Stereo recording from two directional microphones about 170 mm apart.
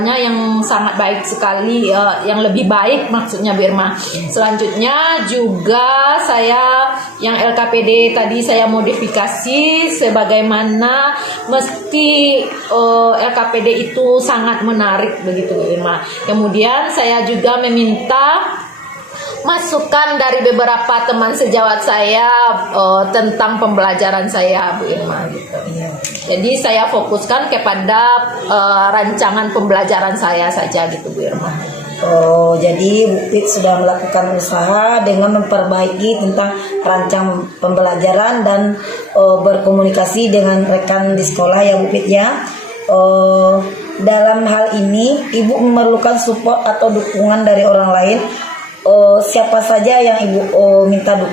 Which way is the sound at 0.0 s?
30° right (ahead or behind).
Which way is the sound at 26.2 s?
25° right (ahead or behind).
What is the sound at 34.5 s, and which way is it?
Speech, 35° left (ahead or behind).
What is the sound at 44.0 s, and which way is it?
Speech, 35° left (ahead or behind).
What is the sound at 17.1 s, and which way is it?
A woman's voice, 30° right (ahead or behind).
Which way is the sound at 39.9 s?
35° left (ahead or behind).